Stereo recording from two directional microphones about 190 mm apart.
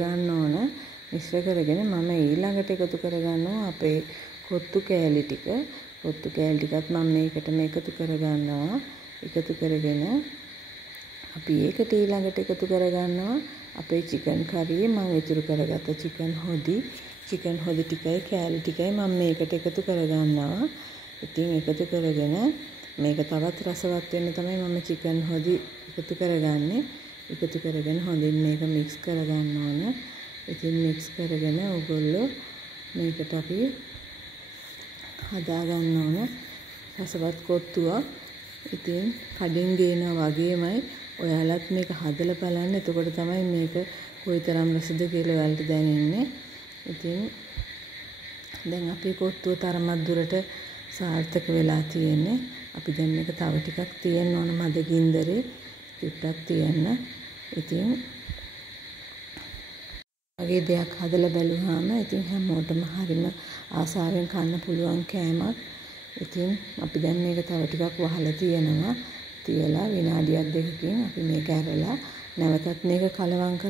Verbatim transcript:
ගන්න ඕන. මිශ්‍ර කරගෙන මම ඊළඟට එකතු කරගන්නවා අපේ කොත්තු කෑලි ටික. කොත්තු කෑලි ටිකත් මම මේකටම එකතු කරගන්නවා. එකතු කරගෙන අපි ඒකට ඊළඟට එකතු කරගන්නවා අපේ චිකන් කරියේ මම ඉතුරු කරගත්ත චිකන් හොදි. චිකන් හොදි ටිකයි කෑලි ටිකයි මම මේකට එකතු කරගන්නවා. ඉතින් එකතු කරගෙන මේක තවත් රසවත් වෙන්න තමයි මම චිකන් හොදි එකතු කරගන්නේ. එකතු කරගෙන හොඳින් මේක මික්ස් කරගන්න ඕන. ඉතින් මික්ස් කරගෙන ඕගොල්ලෝ මේකට අපි හදා ගන්න ඕන රසවත් කොත්තුවක්. ඉතින් කඩෙන් ගේනවා වගේමයි ඔයාලත් මේක හදලා බලන්න. එතකොට තමයි මේක කොයිතරම් රසද කියලා ඔයාලට දැනෙන්නේ. ඉතින් දැන් අපේ කොත්තුව තරමක් දුරට සාර්ථක වෙලා තියෙන්නේ. අපි දැන් මේක තව ටිකක් තියන්න ඕන මද ගින්දරේ ටිකක් තියන්න. ඉතින් වගේ දෙයක් හදලා බැලුවාම ඉතින් හැමෝටම හරිම ආසාවෙන් කන්න පුළුවන් කෑමක්. ඉතින් අපි දැන් මේක තව ටිකක් වහලා තියෙනවා. තියලා විනාඩියක් දෙකකින් අපි මේක ඇරලා නැවතත් මේක කලවම් කර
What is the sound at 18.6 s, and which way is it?
Speech, 15° right (ahead or behind).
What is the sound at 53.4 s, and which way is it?
Speech, 20° right (ahead or behind).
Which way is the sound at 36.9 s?
20° right (ahead or behind).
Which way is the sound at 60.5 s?
15° right (ahead or behind).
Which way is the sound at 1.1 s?
15° right (ahead or behind).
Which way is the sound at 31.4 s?
20° right (ahead or behind).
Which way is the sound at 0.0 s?
15° right (ahead or behind).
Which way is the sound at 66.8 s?
15° right (ahead or behind).